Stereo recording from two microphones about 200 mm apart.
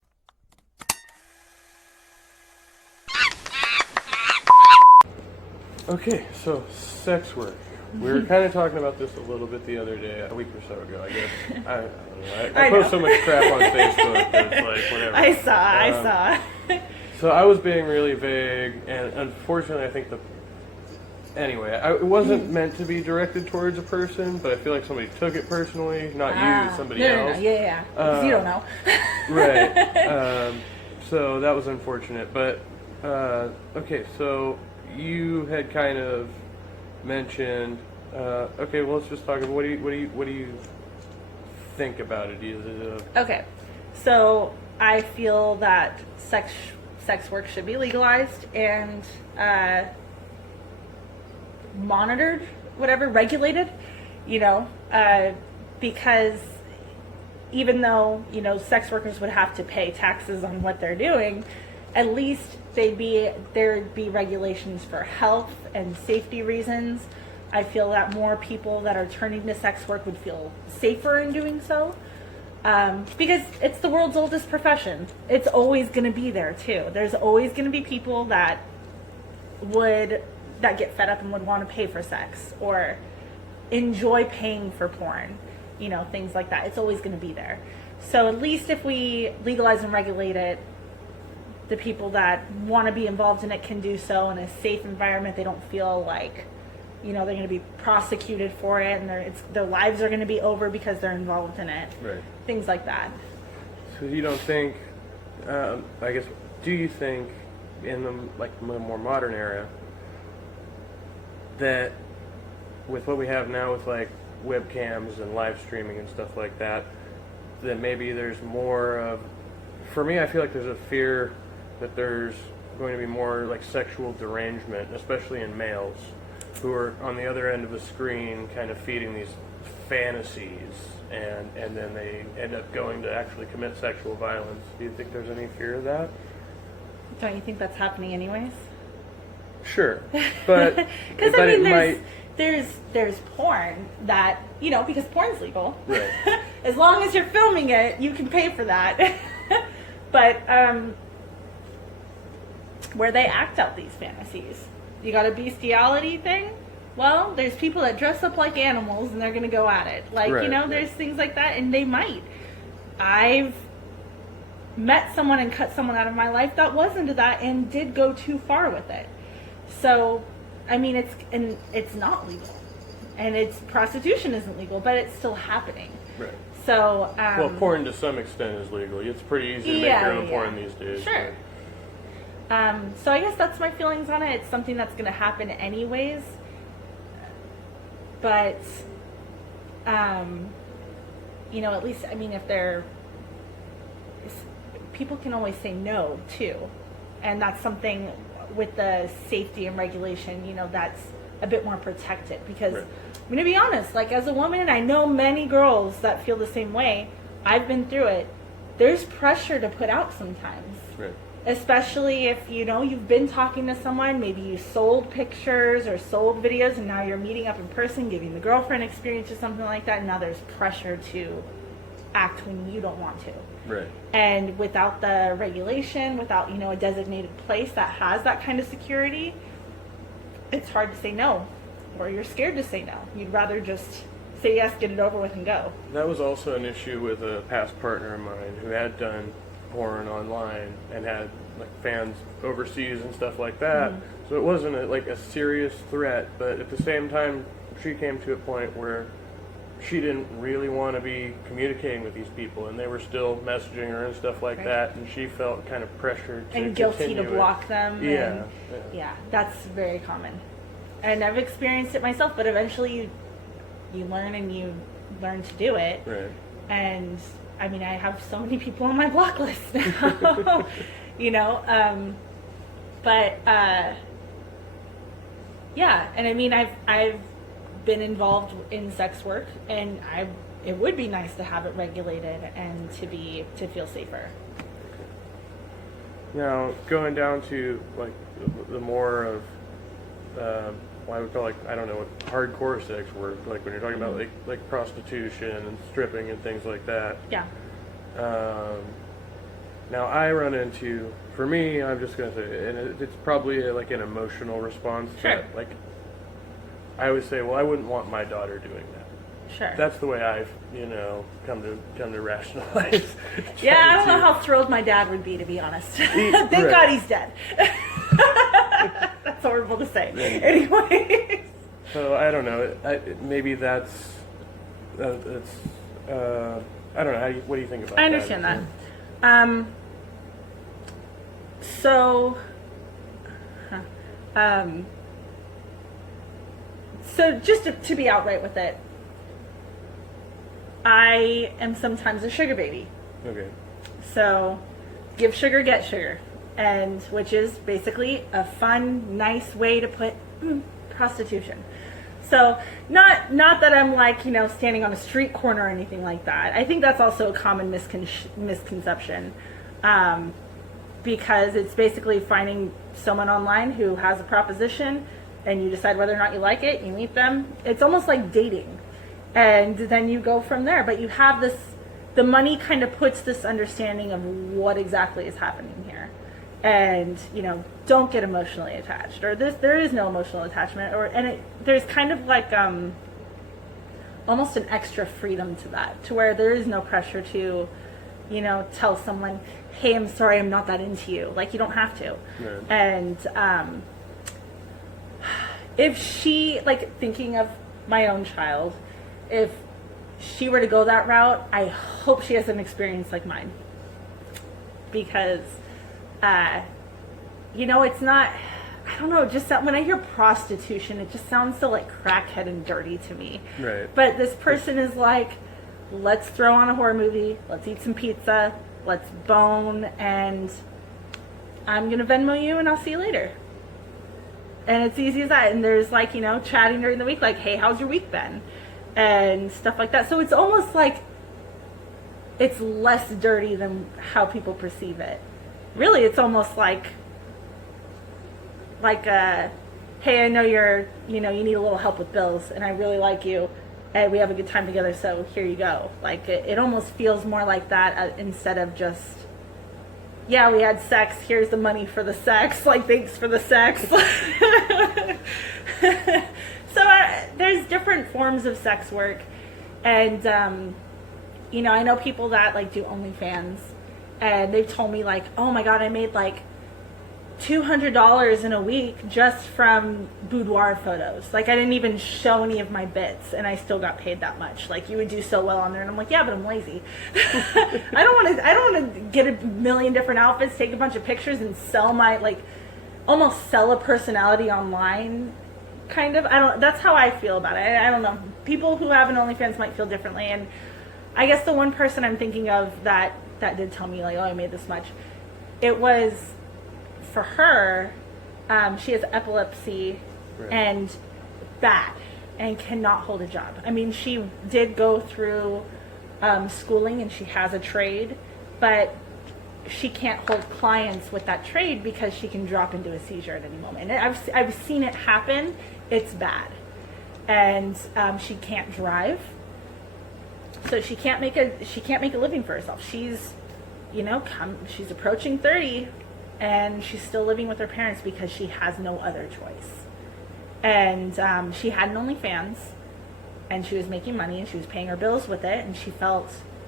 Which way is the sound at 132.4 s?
10° left (ahead or behind).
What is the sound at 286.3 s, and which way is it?
A man's voice, 5° left (ahead or behind).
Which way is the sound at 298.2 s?
5° left (ahead or behind).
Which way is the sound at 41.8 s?
5° left (ahead or behind).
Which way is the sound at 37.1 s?
5° left (ahead or behind).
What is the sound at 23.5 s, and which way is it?
Speech, 10° left (ahead or behind).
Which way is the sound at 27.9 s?
5° left (ahead or behind).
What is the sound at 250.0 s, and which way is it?
Speech, 5° left (ahead or behind).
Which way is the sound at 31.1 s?
10° left (ahead or behind).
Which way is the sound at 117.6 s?
10° left (ahead or behind).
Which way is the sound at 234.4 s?
40° right (ahead or behind).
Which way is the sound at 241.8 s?
5° left (ahead or behind).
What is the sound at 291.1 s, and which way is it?
A man's voice, 5° left (ahead or behind).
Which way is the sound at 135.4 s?
5° left (ahead or behind).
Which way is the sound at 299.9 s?
5° left (ahead or behind).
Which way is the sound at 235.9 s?
Centre (ahead or behind).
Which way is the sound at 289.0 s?
5° left (ahead or behind).